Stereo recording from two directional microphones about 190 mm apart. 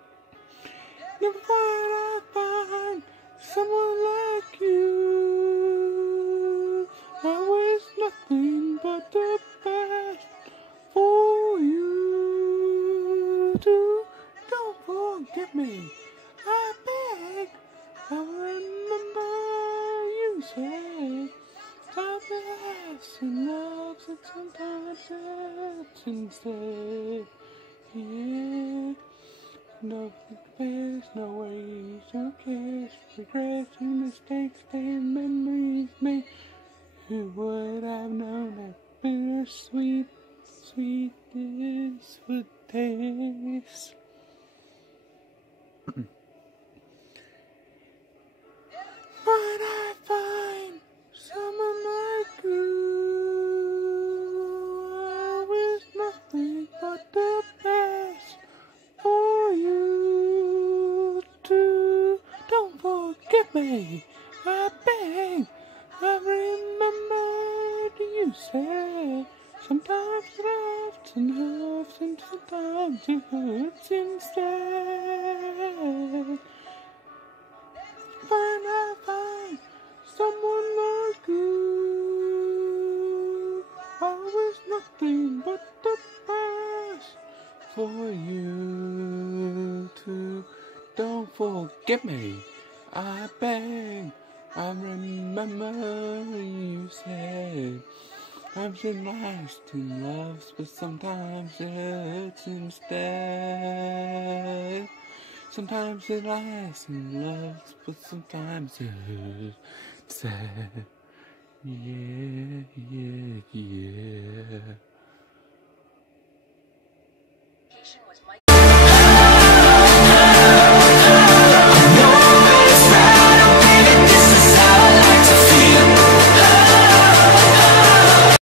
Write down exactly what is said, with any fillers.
Never thought I'd find someone like you. I wish nothing but the best for you. Too. Don't forget me, I beg. I remember you said something else and loves it sometimes it's instead. Yeah. No there's no ways to kiss regrets and mistakes and memories made. Who would have known that bittersweet sweetness would taste? But I find someone like you. I wish nothing but the best for you too. Don't forget me, I beg. I remembered you said sometimes it helps and helps and sometimes it hurts instead. When I find someone like you, I wish nothing but the best for you too. Don't forget me, I beg. I remember you said I've been lasting loves, but sometimes it hurts instead. Sometimes it lasts in loves, but sometimes it hurts sad. Yeah, yeah, yeah.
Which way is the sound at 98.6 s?
35° right (ahead or behind).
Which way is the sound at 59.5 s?
20° right (ahead or behind).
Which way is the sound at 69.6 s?
35° right (ahead or behind).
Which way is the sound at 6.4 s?
35° right (ahead or behind).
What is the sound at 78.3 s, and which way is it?
Music, 25° right (ahead or behind).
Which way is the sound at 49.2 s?
25° right (ahead or behind).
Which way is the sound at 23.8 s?
30° right (ahead or behind).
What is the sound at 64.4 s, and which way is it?
Music, 35° right (ahead or behind).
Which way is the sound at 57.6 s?
40° right (ahead or behind).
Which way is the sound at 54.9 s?
30° right (ahead or behind).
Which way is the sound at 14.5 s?
15° right (ahead or behind).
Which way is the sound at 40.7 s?
30° right (ahead or behind).